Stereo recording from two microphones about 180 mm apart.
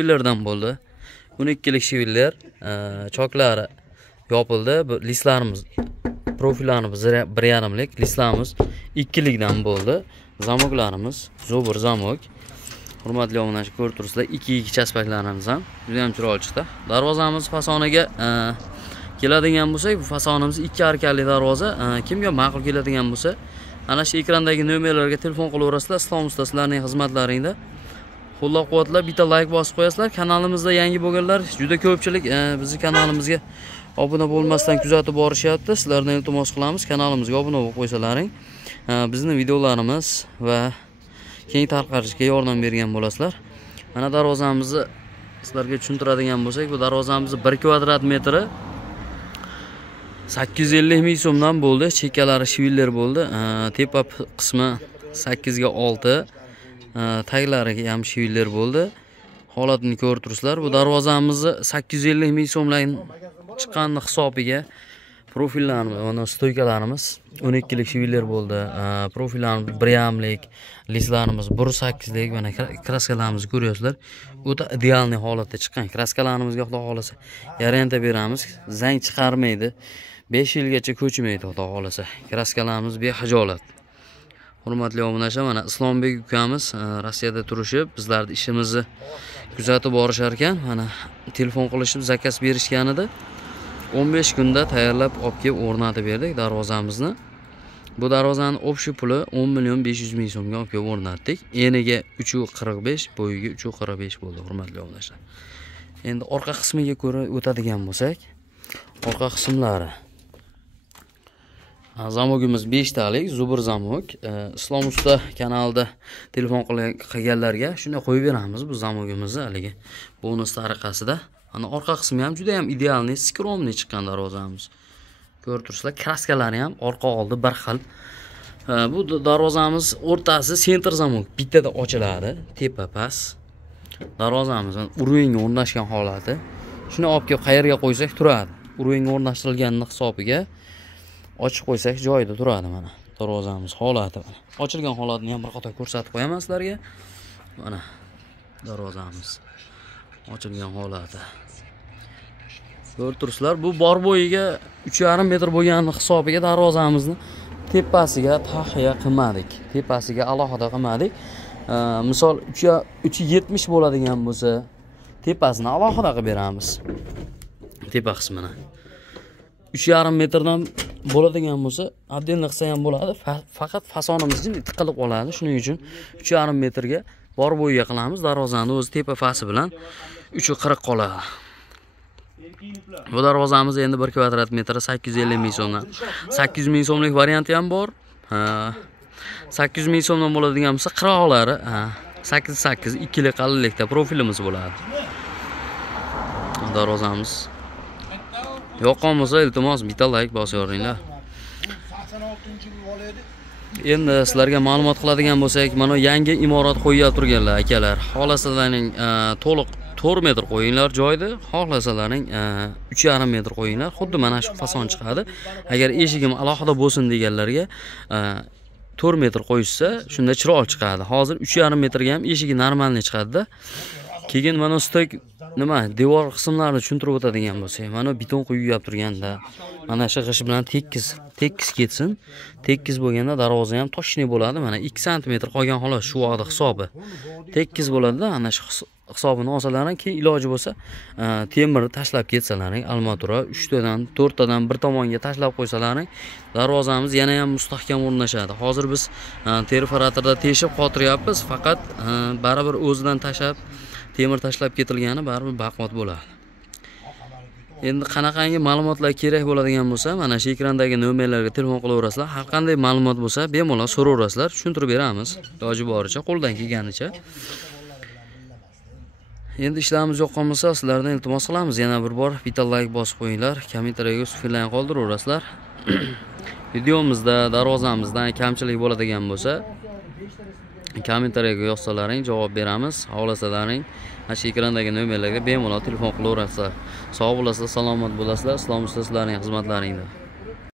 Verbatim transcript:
Shivillardan bo'ldi. o'n ikki lik shivillar, choklari yopildi. Listlarimiz, profillarimiz bir yarim lik, listlarimiz ikki likdan bo'ldi. Zamoklarimiz zo'bir zamok. Hurmatli obunachi ko'rib turibsizlar, ikki ikki chaspaklarimiz ham juda ham chiroyli chiqdi. Darvozamiz fasoniga keladigan bo'lsak, bu fasonimiz ikki arkali darvoza. Kimga ma'qul keladigan bo'lsa, ana shu ekrandagi nomerlarga telefon qilaverasizlar. Islom usta sizlarning xizmatlaringda qo'llab-quvvatlab, bitta like bosib qo'yasizlar. Kanalimizda yangi bo'lganlar juda ko'pchilik bizning kanalimizga obuna bo'lmasdan kuzatib borishyapti. Sizlardan iltimos qilamiz, kanalimizga obuna bo'lib qo'ysalaring. Bizning videolarimiz va keng tarqalishga yordam bergan bo'lasizlar. Mana darvozamizni sizlarga tushuntiradigan bo'lsak, bu darvozamiz bir kvadrat metri sakkiz yuz ellik ming so'mdan bo'ldi. Chekkalari shivillar bo'ldi. Tepa qismi sakkiz ga olti, taglariga ham shivillar bo'ldi. Holatini ko'rib turibsizlar. Bu darvozamizni sakkiz yuz ellik ming so'mdan chiqqan hisobiga profillarimiz, mana stoykalarimiz o'n ikki lik shivillar bo'ldi. Profillarimiz bir yarim lik, listlarimiz bir sakkiz lik, mana kraskalarimizni ko'ryapsizlar. O'ta idealniy holatda chiqqan. Kraskalarimizga Xudo xolasa yaranta beramiz. Zang chiqarmaydi. besh yilgacha ko'chmaydi Xudo xolasa. Kraskalarimiz behijolat. Hurmatli obunachilar, mana Islombek ukamiz Rossiyada turishib, bizlarning ishimizni kuzatib borishar ekan. Mana telefon qilishib zakaz berishganida o'n besh kunda tayyorlab olib kelib o'rnatib berdik darvozamizni. Bu darvozani общий puli o'n million besh yuz ming so'mga olib kelib o'rnatdik. Eniga uch yuz qirq besh, bo'yiga uch yuz qirq besh bo'ldi, hurmatli obunachilar. Endi orqa qismiga ko'ra o'tadigan bo'lsak, orqa qismlari zamogimiz besh talik, zo'bir zamog. Islom usta kanalida telefon qilganlarga shunday qo'yib beramiz bu zamogimizni haligi bonus tariqasida. Ana orqa qismi ham juda ham idealniy, skromniy chiqqan darvozamiz. Ko'rib turibsizlar, kraskalari ham orqa oldi bir xil. Bu darvozamiz o'rtasi sentr zamok, bittada ochiladi, tepa past. Darvozamiz uruvinga o'rnashgan holati. Shuni olib kelib qayerga qo'ysak turadi. Uruvinga o'rnashtirilganning hisobiga ochib qo'ysak joyida turadi mana. Darvozamiz holati mana. Ochilgan holatini ham bir qator ko'rsatib qo'yaman sizlarga. Mana darvozamiz ochilgan holati. Ko'rib turibsizlar, bu bor bo'yiga uch yarim metr bo'lgan hisobiga darvozamizni tepasiga tahiya qilmadik. Tepasiga alohida qilmadik. Misol uch yuz yetmish bo'ladigan bo'lsa, tepasini alohida qilib beramiz. Tepa qismini uch yarim metrdan bo'ladigan bo'lsa, отдельно qilsa ham bo'ladi. Faqat fasonimizni tiqilib oladi. Shuning uchun uch yarim metrga bor bo'yiga qilamiz. Darvozani o'zi tepa fasi bilan uch yuz qirq qoladi. Bu darvozamiz endi bir kvadrat metri sakkiz yuz ellik ming so'mdan. sakkiz yuz ming so'mlik varianti ham bor. sakkiz yuz ming so'mdan bo'ladigan bo'lsa, qiroqlari sakkiz sakkiz ikki lik qalinlikda profilimiz bo'ladi. Darvozamiz yoqqan bo'lsa, iltimos bitta like bosib yuboringlar. Endi sizlarga ma'lumot qiladigan bo'lsak, mana yangi imorat qo'yib turganlar akalar. Xohlasalaring to'liq to'rt metr qo'yinglar joyda, xohlasalaring uch yarim metr qo'yinglar. Xuddi mana shu fason chiqadi. Agar eshigim alohida bo'lsin deganlarga to'rt metr qo'yishsa, shunda chiroyli chiqadi. Hozir uch yarim metrga ham eshigi normalniy chiqadi-da. Keyin mana stoyk nima, devor qismlarini tushuntirib o'tadigan bo'lsak, mana beton quyib turganda, mana shu g'ish bilan tekis, tekis ketsin. Tekis bo'lganda darvoza ham toshni bo'ladi. Mana ikki santimetr qolgan xolos shu vaqtda hisobi. Tekis bo'ladi-da, ana shu hisobini olsalaring, keyin iloji bo'lsa, temirni tashlab ketsalaring, armatura uch tadan, to'rt tadan bir tomonga tashlab qo'ysalaring, darvozamiz yana ham mustahkam o'rnashadi. Hozir biz perforatorda teshib qotiryapmiz, faqat baribir o'zidan tashlab temir tashlab ketilgani baribir baquvvat bo'ladi. Endi qanaqangi ma'lumotlar kerak bo'ladigan bo'lsa, mana shu ekrandagi nomerlarga telefon qilaverasizlar. Har qanday ma'lumot bo'lsa, bemalol so'raverasizlar, tushuntirib beramiz. Iloji boricha, qo'ldan kelganicha. Endi ishlarimiz yoqqan bo'lsa, sizlardan iltimos qilamiz, yana bir bor bitta like bosib qo'yinglar, kommentariyaga fikrlarni qoldiraverasizlar. Videomizda darvozamizdan kamchilik bo'ladigan bo'lsa, kommentariyaga yozsalaring, javob beramiz. Xohlasalaring, mana shu ekrandagi nomerlarga bemalol telefon qilaverasizlar. Sog' bo'lasizlar, salomat bo'lasizlar. Islom usta sizlarning xizmatlaringda.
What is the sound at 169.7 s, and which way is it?
Speech, 25° left (ahead or behind).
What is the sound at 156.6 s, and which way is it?
Speech, 25° left (ahead or behind).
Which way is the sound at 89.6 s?
Centre (ahead or behind).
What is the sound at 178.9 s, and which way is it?
Speech, 5° left (ahead or behind).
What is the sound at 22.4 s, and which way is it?
Speech, 5° left (ahead or behind).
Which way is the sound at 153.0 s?
5° left (ahead or behind).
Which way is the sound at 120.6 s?
15° right (ahead or behind).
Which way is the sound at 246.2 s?
5° left (ahead or behind).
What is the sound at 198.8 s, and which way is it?
Speech, centre (ahead or behind).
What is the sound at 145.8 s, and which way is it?
A man's voice, 15° left (ahead or behind).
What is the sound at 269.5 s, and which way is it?
Speech, 5° left (ahead or behind).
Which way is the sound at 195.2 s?
35° right (ahead or behind).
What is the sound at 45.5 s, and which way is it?
A man's voice, 5° left (ahead or behind).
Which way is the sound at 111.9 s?
Centre (ahead or behind).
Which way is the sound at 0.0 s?
5° left (ahead or behind).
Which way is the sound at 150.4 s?
5° left (ahead or behind).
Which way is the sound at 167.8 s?
10° left (ahead or behind).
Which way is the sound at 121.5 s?
5° left (ahead or behind).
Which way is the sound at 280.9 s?
5° left (ahead or behind).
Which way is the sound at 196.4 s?
Centre (ahead or behind).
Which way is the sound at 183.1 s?
Centre (ahead or behind).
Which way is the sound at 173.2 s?
20° left (ahead or behind).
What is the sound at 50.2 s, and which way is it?
Speech, 5° left (ahead or behind).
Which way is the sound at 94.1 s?
Centre (ahead or behind).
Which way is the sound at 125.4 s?
Centre (ahead or behind).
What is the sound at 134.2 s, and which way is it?
A man's voice, 5° left (ahead or behind).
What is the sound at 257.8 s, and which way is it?
Speech, 5° left (ahead or behind).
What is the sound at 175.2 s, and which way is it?
Speech, centre (ahead or behind).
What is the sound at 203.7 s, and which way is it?
Speech, 5° left (ahead or behind).